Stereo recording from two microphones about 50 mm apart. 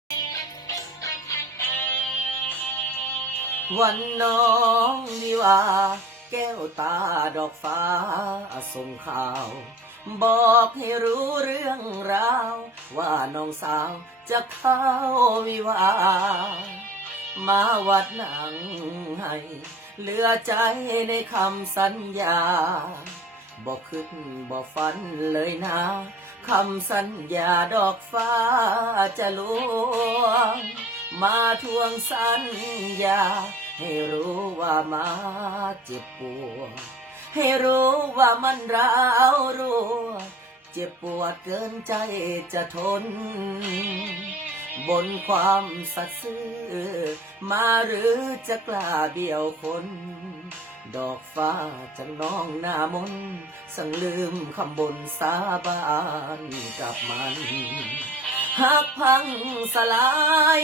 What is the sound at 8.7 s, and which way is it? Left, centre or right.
Music, right.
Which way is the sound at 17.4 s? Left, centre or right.
Right.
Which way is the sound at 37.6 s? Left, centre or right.
Right.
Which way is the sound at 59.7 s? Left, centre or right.
Right.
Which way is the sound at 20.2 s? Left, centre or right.
Right.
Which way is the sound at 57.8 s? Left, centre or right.
Left.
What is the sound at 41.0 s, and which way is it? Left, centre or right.
Music, right.